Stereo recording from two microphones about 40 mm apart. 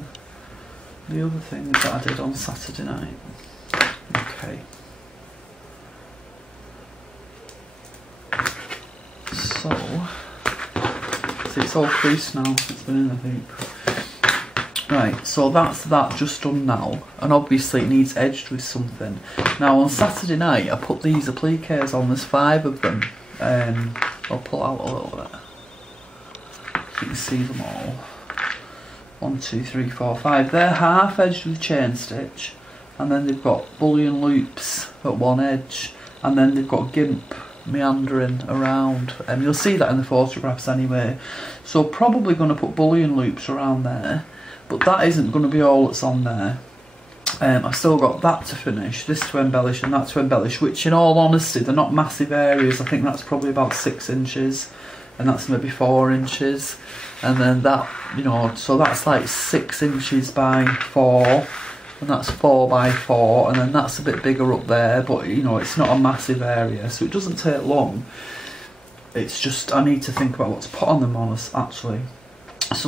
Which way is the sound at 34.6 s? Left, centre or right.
Centre.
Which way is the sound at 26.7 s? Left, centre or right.
Left.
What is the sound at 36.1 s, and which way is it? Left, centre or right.
Speech, left.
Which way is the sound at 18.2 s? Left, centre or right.
Centre.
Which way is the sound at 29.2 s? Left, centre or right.
Centre.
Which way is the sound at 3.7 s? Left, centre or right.
Left.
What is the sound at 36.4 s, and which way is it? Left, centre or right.
Speech, left.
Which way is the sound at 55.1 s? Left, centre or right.
Centre.